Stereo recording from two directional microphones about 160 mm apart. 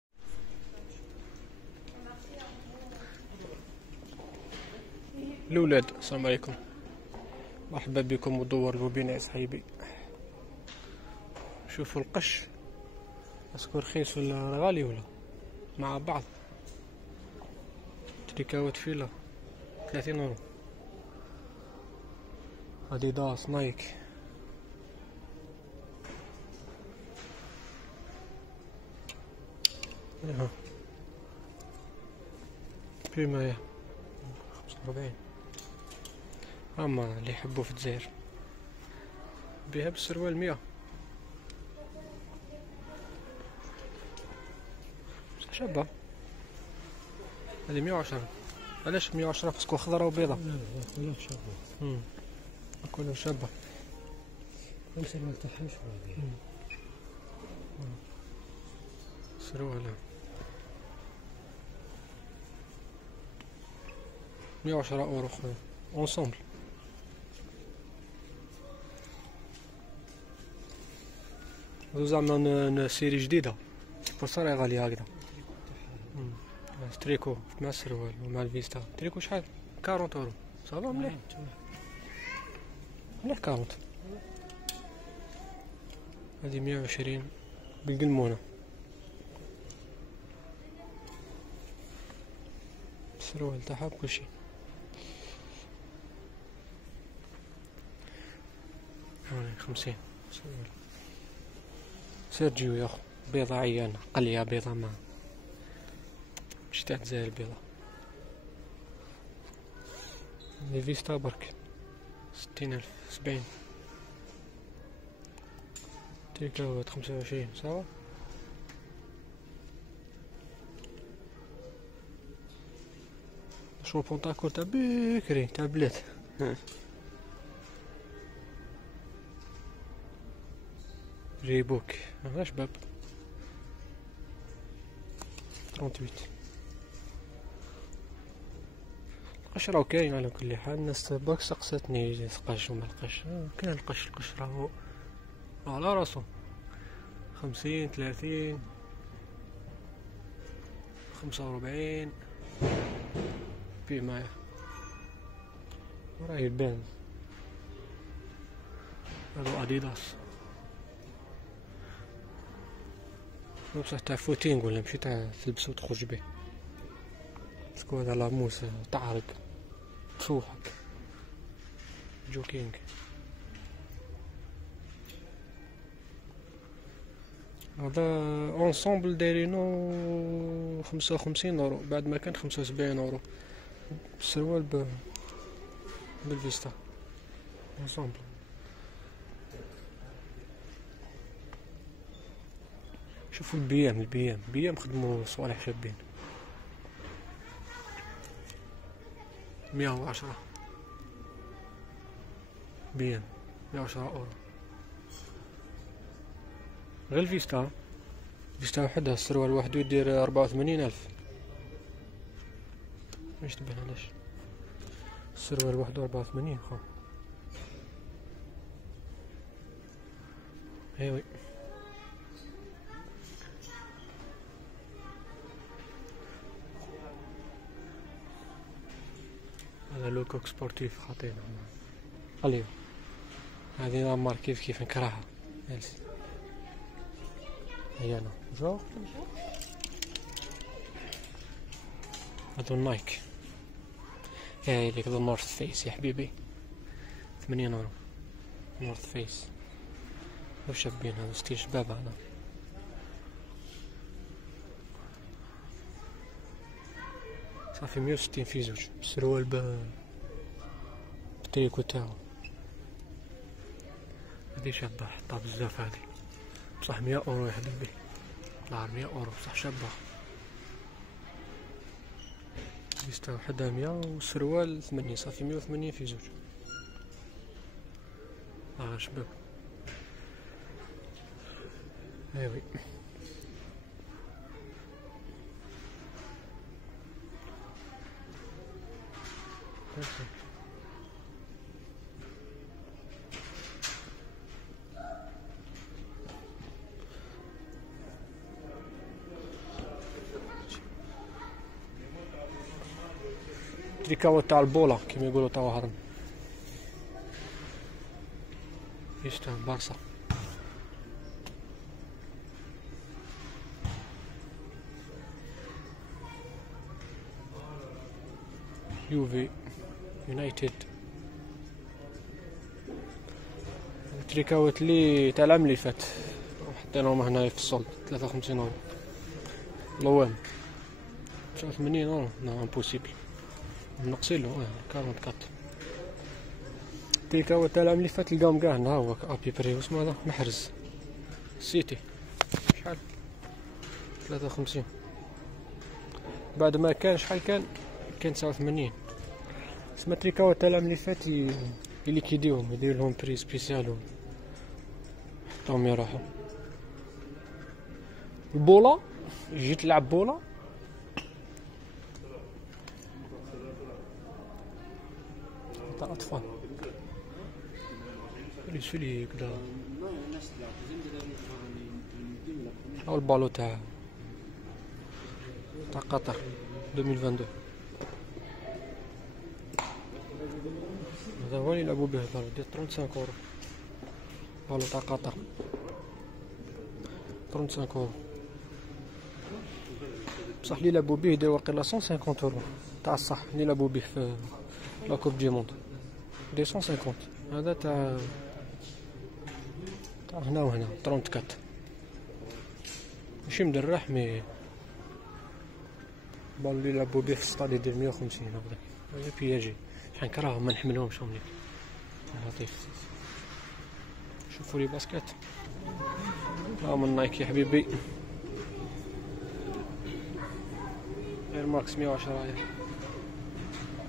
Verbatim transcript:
الأولاد السلام عليكم، مرحبا بكم ودور البوبينة يا صحيبي. شوفوا القش اسكو رخيص ولا غالي ولا مع بعض. تريكاوات فيلا ثلاثين اورو، اديداس نايك. اها بيما يا خمسة وأربعين. اما اللي يحبوا في الجزائر بيها بالسروال مية. شابة هذه مية وعشرة. علاش مية وعشرة؟ باسكو خضرا وبيضة. لا لا شابة. كلها شابة. خمسة ما تحيش هذه. سروال مية وعشرة اورو خويا اونسومبل. زعما سيري جديدة بوصة راهي غالية هكذا. تريكو مع السروال ومع الفيستا. تريكو شحال؟ أربعين اورو. صافا مليح مليح أربعين. هادي مية وعشرين بالقلمونة. السروال تاعها بكلشي. هاني خمسين سروال سيرجيو ياخو بيضة عيانة قلية بيضة ما مش تاع الجزائر البيضة. لي فيستا برك ستين ألف سبعين. تريكاوات خمسة وعشرين صافا. شوبون تاع كور تاع بكري تاع بلاد. ريبوك ها شباب ثمانية وثلاثين. القش راهو كاين على كل حال. الناس برك سقساتني القش وما القش. كاين القش القش راهو على راسو. خمسين ثلاثين خمسة وربعين في معايا وراهي البنز. هادو اديداس بصح تاع فوتينغ ولا ماشي تاع تلبسو وتخرج به. باسكو هذا لاموس تعرق تفوحك. جوكينغ هذا اونسومبل دايرينو خمسة وخمسين اورو بعد ما كان خمسة وسبعين اورو. السروال ب بالفيستا اونسومبل. شوفوا البيام البيام بيام خدموا صوالح شابين. مية وعشرة بيام مية وعشرة اورو. غير الفيستا فيستا وحدها السروال وحدو يدير أربعة وثمانين ألف. ماش تبان علاش السروال وحدو أربعة وثمانين خو. Eh oui. هذا لو كوك سبورتيف خطير. خليه هذه لامار كيف كيف نكرهها. هي انا جو هادو نايك. هاي ليك ذا نورث فيس يا حبيبي ثمانين اورو. نورث فيس واش شابين هذا ستيل شباب هذا. صافي مية وستين في زوج السروال ب التريكو تاعو. هادي شابة حطها بزاف هادي بصح مية اورو يا حبيبي. نهار مية اورو بصح شابة. ليستا وحدها مية والسروال ثمانين صافي مية وثمانين في زوج. اه شباب ايوي. تريكاو تاع البولا كيما يقولوا تاع هرم. يشتا بارسا يوفي يونايتد. التريكاوات لي تاع العام اللي فات وحطيناهم هنايا في الصولد ثلاثة وخمسين اورو. لوام تسعة وثمانين اورو نو امبوسيبل ناقصينلو اه أربعة وأربعين. التريكاوات تاع العام اللي فات لقاهم كاع هنا. هو ابي بري واسمو هذا محرز سيتي شحال ثلاثة وخمسين. بعد ما كان شحال كان كان تسعة وثمانين. سما التريكاوات تاع العام اللي فات اللي كيديوهم يدير لهم بري سبيسيال وحطوهم يروحو. البولا جيت تلعب بولا تاع اطفال لي سولي كدا. هاو البالو تاع تاع قطر ألفين واثنين وعشرين. هذا هو اللي يلعبو به البالو ديال خمسة وثلاثين اورو. بالو تاع قطر خمسة وثلاثين اورو بصح اللي يلعبو به يدير واقيلا مية وخمسين اورو تاع الصح. اللي يلعبو به في لا كوب دي موند دي مية وخمسين. هذا تاع تاع هنا وهنا أربعة وثلاثين ماشي مدرح مي بالو اللي يلعبو به في السطاد يدير مية وخمسين هكذاك. هذا بياجي شحال نكرههم ما نحملهمش هومليك لطيف. شوفوا لي باسكيت ها من نايك يا حبيبي اير ماكس مية وعشرة.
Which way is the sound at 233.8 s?
Centre (ahead or behind).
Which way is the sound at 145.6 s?
5° right (ahead or behind).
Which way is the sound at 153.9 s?
30° right (ahead or behind).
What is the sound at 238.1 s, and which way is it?
Speech, 15° left (ahead or behind).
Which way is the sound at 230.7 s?
20° right (ahead or behind).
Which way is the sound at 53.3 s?
5° left (ahead or behind).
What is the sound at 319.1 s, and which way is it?
Speech, 10° right (ahead or behind).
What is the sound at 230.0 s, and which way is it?
Speech, 5° right (ahead or behind).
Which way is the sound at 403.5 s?
Centre (ahead or behind).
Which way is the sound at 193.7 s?
15° right (ahead or behind).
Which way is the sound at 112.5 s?
Centre (ahead or behind).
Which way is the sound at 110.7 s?
10° right (ahead or behind).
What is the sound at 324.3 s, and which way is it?
Speech, 5° right (ahead or behind).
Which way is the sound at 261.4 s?
35° right (ahead or behind).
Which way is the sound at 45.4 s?
10° right (ahead or behind).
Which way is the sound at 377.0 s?
Centre (ahead or behind).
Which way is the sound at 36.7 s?
Centre (ahead or behind).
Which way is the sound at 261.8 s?
30° right (ahead or behind).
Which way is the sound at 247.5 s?
Centre (ahead or behind).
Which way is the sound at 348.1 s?
Centre (ahead or behind).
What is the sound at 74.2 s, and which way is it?
Speech, 20° right (ahead or behind).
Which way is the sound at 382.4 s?
5° left (ahead or behind).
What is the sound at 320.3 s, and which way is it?
Speech, centre (ahead or behind).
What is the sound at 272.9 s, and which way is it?
Speech, 5° right (ahead or behind).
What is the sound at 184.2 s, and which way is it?
Speech, 10° right (ahead or behind).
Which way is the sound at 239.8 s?
65° right (ahead or behind).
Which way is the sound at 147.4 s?
10° right (ahead or behind).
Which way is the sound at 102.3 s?
10° right (ahead or behind).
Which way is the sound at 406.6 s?
20° right (ahead or behind).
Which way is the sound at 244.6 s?
5° right (ahead or behind).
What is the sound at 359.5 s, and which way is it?
Speech, 10° right (ahead or behind).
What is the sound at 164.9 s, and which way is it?
Speech, 25° right (ahead or behind).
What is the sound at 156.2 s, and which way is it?
Speech, 25° right (ahead or behind).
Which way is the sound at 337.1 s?
15° right (ahead or behind).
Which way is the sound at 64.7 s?
Centre (ahead or behind).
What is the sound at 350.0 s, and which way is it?
Speech, 15° right (ahead or behind).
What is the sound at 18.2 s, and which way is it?
A man's voice, 5° right (ahead or behind).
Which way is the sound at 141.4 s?
25° right (ahead or behind).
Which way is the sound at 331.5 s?
10° left (ahead or behind).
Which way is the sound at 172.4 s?
10° right (ahead or behind).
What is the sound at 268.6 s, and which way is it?
Speech, 5° right (ahead or behind).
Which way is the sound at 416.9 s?
Centre (ahead or behind).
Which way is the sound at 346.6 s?
10° right (ahead or behind).